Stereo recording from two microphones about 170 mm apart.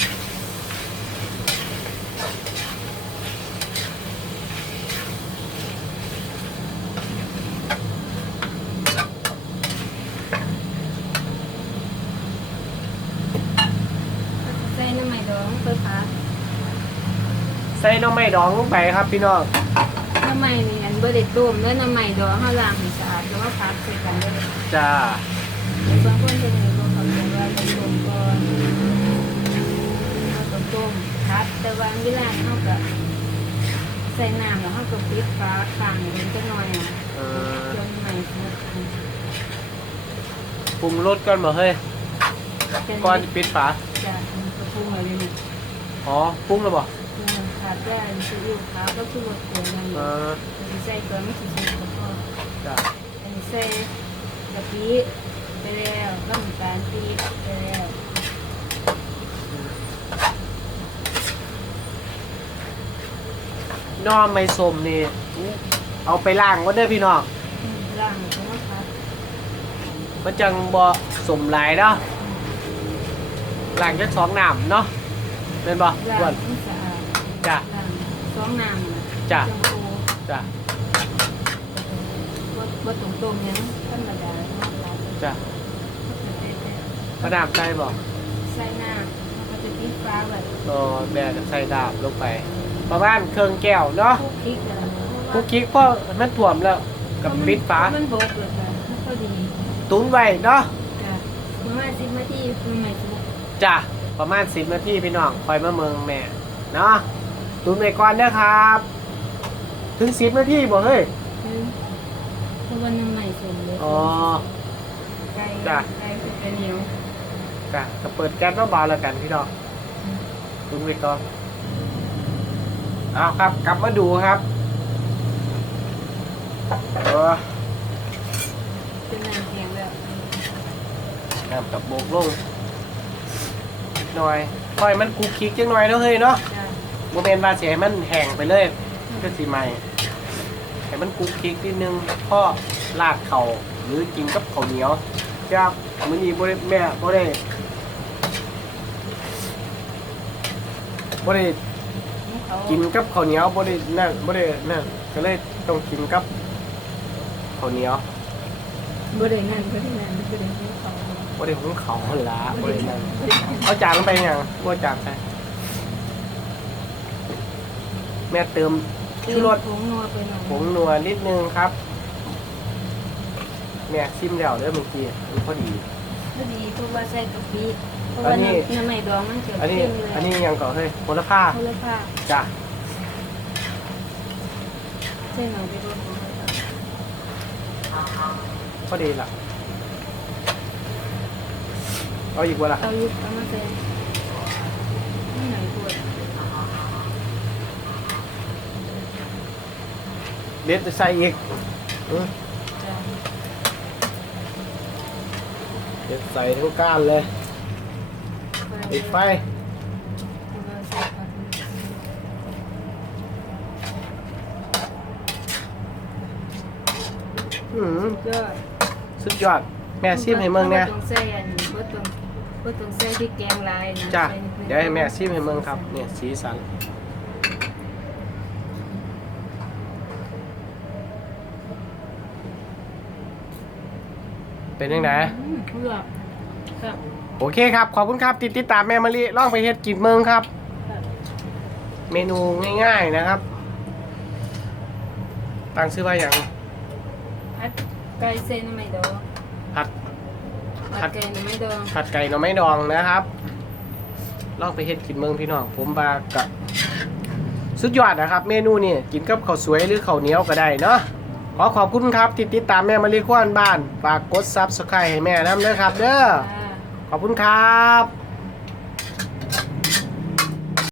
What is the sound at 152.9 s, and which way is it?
Speech, 10° left (ahead or behind).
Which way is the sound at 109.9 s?
15° right (ahead or behind).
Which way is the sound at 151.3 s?
10° left (ahead or behind).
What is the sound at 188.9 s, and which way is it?
Speech, 15° left (ahead or behind).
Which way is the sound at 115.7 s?
15° right (ahead or behind).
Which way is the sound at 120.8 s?
10° right (ahead or behind).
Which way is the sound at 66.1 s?
Centre (ahead or behind).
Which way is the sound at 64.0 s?
5° left (ahead or behind).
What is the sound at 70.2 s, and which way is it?
Speech, 5° right (ahead or behind).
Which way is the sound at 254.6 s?
5° left (ahead or behind).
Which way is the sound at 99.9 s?
5° right (ahead or behind).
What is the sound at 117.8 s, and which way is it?
Speech, 15° right (ahead or behind).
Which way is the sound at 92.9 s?
Centre (ahead or behind).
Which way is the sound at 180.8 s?
10° left (ahead or behind).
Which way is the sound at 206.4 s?
35° left (ahead or behind).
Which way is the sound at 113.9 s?
15° right (ahead or behind).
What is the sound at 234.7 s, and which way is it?
Speech, 5° left (ahead or behind).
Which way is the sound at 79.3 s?
Centre (ahead or behind).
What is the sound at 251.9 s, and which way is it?
Speech, 5° left (ahead or behind).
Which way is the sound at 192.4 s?
15° left (ahead or behind).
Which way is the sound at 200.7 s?
5° left (ahead or behind).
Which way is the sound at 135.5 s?
5° right (ahead or behind).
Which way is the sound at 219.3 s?
5° left (ahead or behind).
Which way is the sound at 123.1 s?
10° right (ahead or behind).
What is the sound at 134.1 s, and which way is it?
Speech, 5° right (ahead or behind).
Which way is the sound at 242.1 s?
10° left (ahead or behind).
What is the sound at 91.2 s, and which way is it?
Speech, 5° right (ahead or behind).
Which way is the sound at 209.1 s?
30° left (ahead or behind).